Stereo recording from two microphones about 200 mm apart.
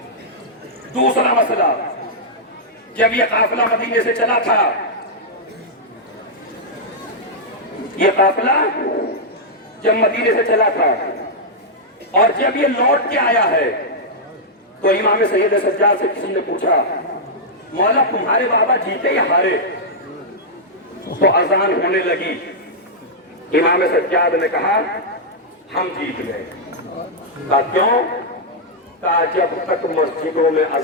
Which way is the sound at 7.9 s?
40° left (ahead or behind).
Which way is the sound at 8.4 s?
50° left (ahead or behind).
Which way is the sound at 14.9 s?
55° left (ahead or behind).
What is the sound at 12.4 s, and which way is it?
A man's voice, 50° left (ahead or behind).